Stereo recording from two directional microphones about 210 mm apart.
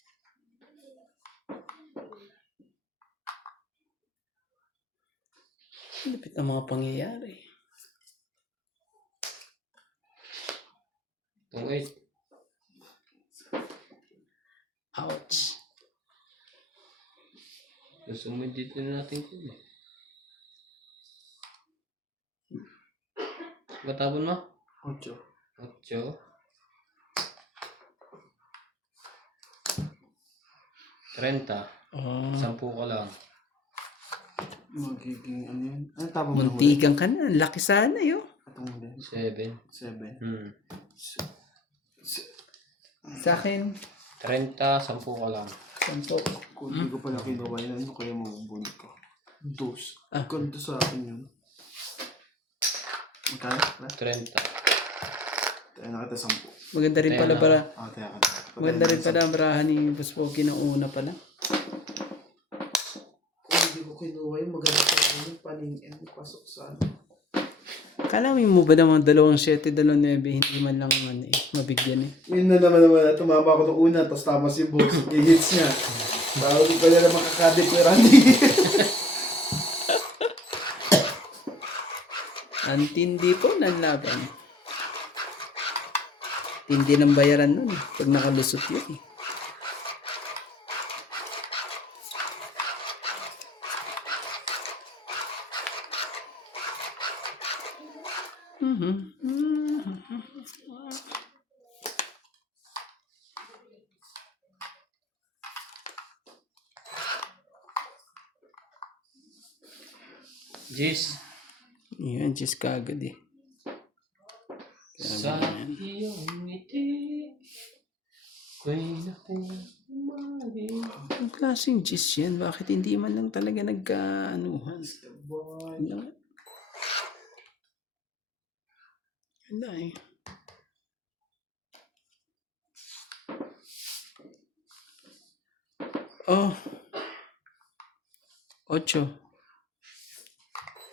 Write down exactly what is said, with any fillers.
Lupit na mga pangyayari. Wait. Ouch. Susunod dito na natin ko. Batabon mo? Ocho. Ocho. Trenta. Oh. Sampu ka lang. Magiging ano yun? Ano tabon mo? Muntigang ka na. Laki sana yun. Atong din. Seven. Seven. Hmm. Sa akin? Trenta. Sampu ka lang. Sampu. Kung hindi ko pala kinuwain, ano kaya mabubunod ko? Dos. Ah. Kung ito sa akin yun. Magkano? Trenta. Tayo nakita sampu. Maganda rin pala para. Ah, tayo ka. Maganda rin pala ang barahan ni Boss Pogi na una pala. Kung hindi ko kinuha yung maganda pa yung paningin pasok sa ano. Kalamin mo ba naman dalawang siyete, dalawang nebe, hindi man lang ano eh, mabigyan eh. Yun na naman naman, tumama ako nung una, tapos tama si Boss, i-hits niya. Bago ko pala na makakadip ni Randy. Ang tindi po ng laban. Tindi ng bayaran nun, pag nakalusot yun eh. Mm-hmm. Mm-hmm. Jis. Yan, Jis kagad eh. Sa iyong ngiti ko'y nakumagin. Ang klaseng Jis yan. Bakit hindi man lang talaga nagka-anuhan? Ano? Wala eh. Oh. Ocho.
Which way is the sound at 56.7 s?
60° left (ahead or behind).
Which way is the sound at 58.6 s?
60° left (ahead or behind).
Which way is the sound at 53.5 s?
5° right (ahead or behind).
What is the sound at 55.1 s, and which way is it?
Coin, 10° right (ahead or behind).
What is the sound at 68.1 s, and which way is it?
Speech, 35° left (ahead or behind).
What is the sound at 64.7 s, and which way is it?
Shuffling cards, centre (ahead or behind).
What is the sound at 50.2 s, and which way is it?
Speech, 5° left (ahead or behind).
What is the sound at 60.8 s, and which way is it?
Speech, 35° left (ahead or behind).